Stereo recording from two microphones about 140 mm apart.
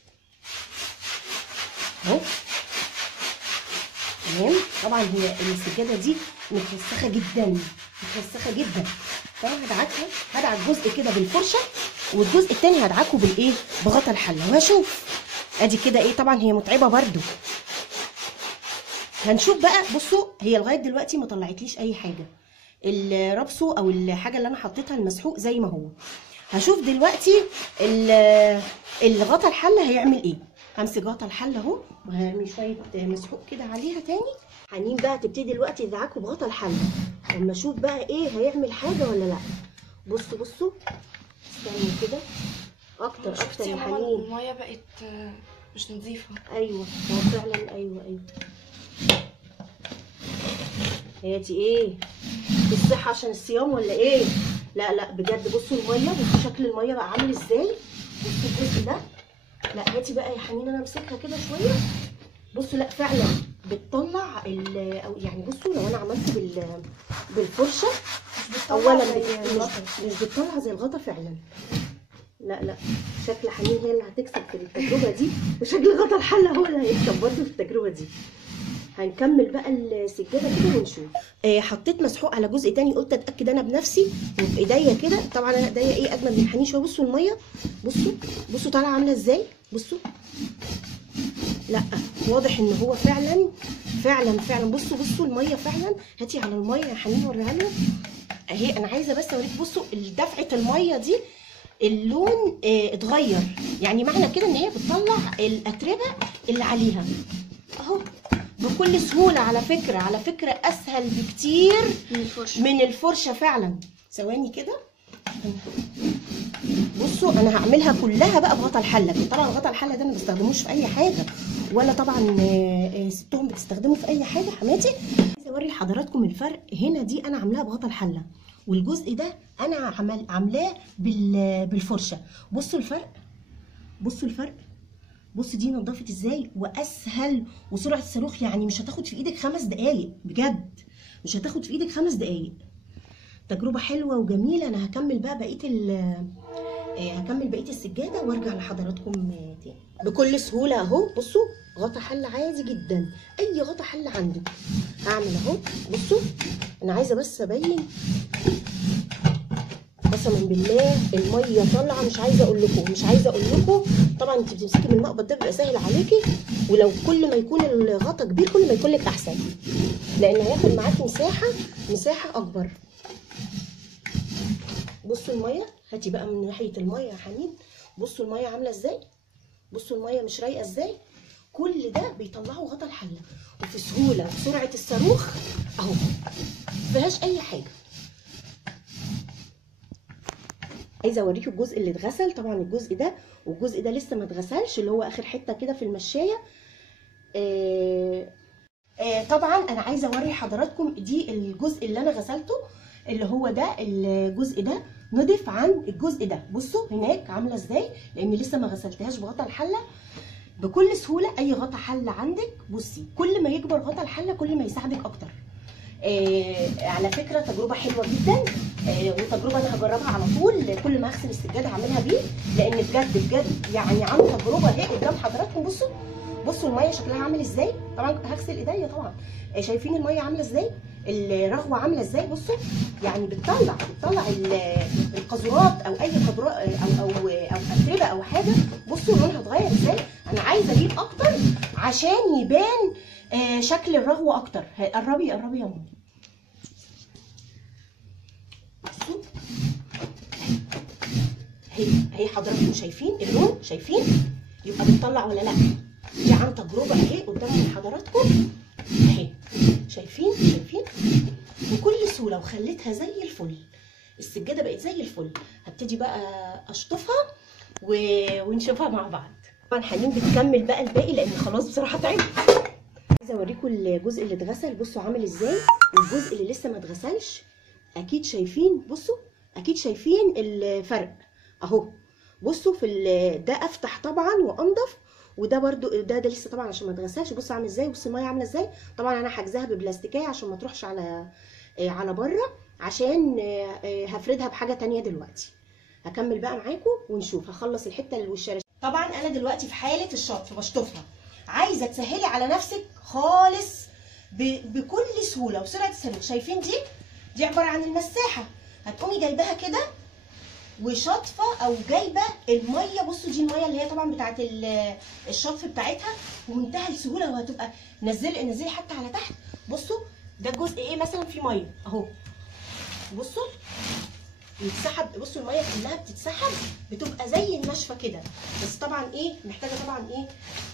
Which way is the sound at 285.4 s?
10° right (ahead or behind).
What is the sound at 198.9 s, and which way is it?
Speech, 15° right (ahead or behind).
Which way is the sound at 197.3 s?
25° right (ahead or behind).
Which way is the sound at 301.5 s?
15° right (ahead or behind).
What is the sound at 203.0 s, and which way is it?
Speech, 20° right (ahead or behind).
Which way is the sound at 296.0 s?
20° right (ahead or behind).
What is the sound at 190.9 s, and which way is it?
A woman's voice, 30° right (ahead or behind).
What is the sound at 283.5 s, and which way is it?
Speech, 10° right (ahead or behind).